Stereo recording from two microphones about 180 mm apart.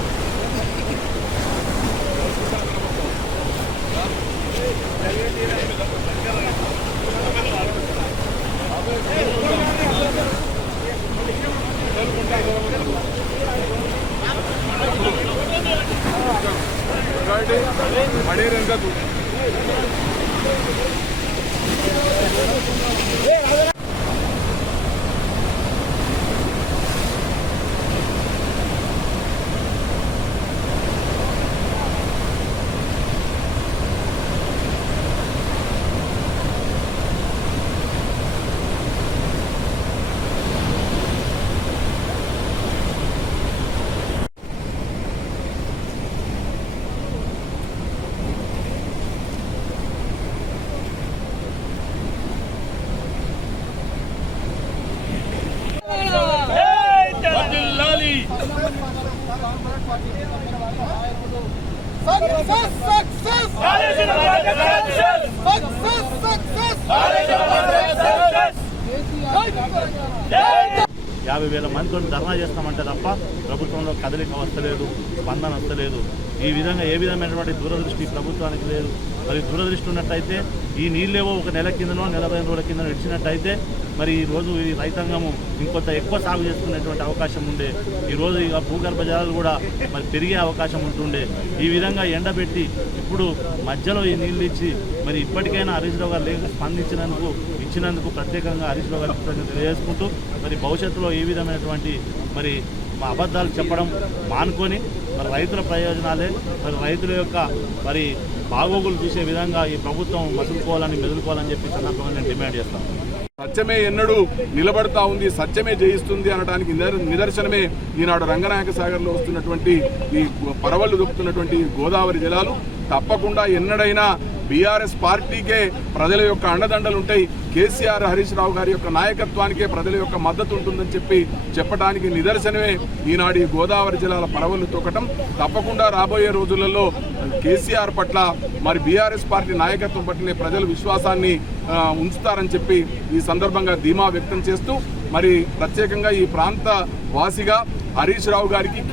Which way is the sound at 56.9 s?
5° right (ahead or behind).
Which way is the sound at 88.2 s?
10° right (ahead or behind).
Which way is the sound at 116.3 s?
15° right (ahead or behind).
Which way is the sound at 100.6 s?
10° right (ahead or behind).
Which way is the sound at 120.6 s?
15° right (ahead or behind).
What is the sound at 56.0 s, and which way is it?
Hubbub, 10° left (ahead or behind).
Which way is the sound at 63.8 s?
5° right (ahead or behind).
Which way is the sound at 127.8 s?
15° right (ahead or behind).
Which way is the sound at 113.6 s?
15° right (ahead or behind).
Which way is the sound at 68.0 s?
5° right (ahead or behind).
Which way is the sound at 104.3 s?
10° right (ahead or behind).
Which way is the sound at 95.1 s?
15° right (ahead or behind).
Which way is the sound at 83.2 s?
10° right (ahead or behind).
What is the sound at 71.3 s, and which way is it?
Speech, 15° right (ahead or behind).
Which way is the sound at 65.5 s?
35° right (ahead or behind).